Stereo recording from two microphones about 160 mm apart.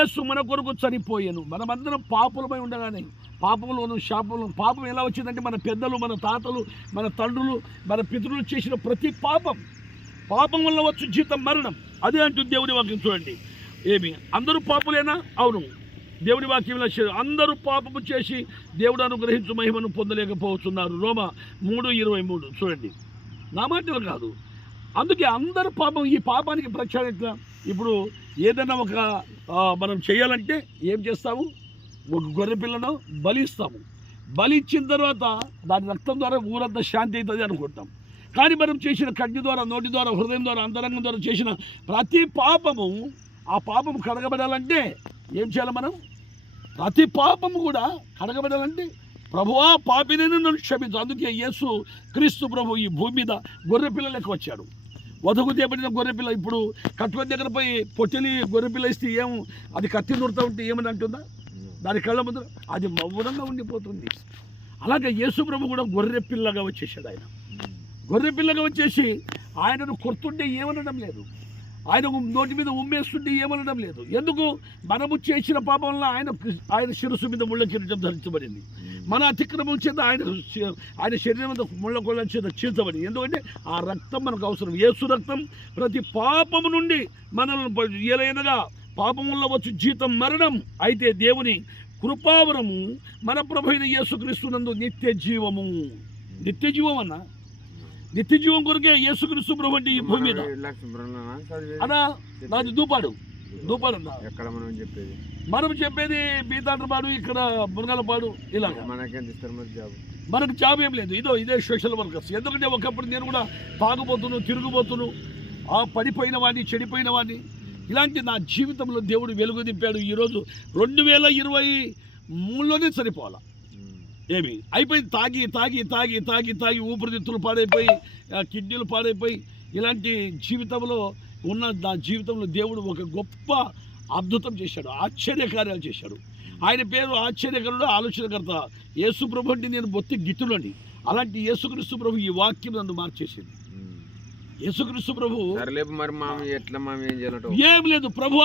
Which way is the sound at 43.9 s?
10° left (ahead or behind).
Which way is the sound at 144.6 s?
35° left (ahead or behind).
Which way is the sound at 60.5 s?
5° left (ahead or behind).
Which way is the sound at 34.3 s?
45° right (ahead or behind).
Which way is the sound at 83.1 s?
20° left (ahead or behind).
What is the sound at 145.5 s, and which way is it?
Speech, 15° right (ahead or behind).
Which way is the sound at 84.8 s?
15° left (ahead or behind).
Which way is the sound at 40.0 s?
50° right (ahead or behind).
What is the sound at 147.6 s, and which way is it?
A man's voice, 30° left (ahead or behind).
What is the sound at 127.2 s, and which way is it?
A man's voice, 25° left (ahead or behind).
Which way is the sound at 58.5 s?
20° left (ahead or behind).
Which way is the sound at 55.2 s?
25° left (ahead or behind).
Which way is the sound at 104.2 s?
15° right (ahead or behind).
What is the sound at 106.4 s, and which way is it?
A man's voice, 20° left (ahead or behind).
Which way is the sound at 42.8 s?
20° right (ahead or behind).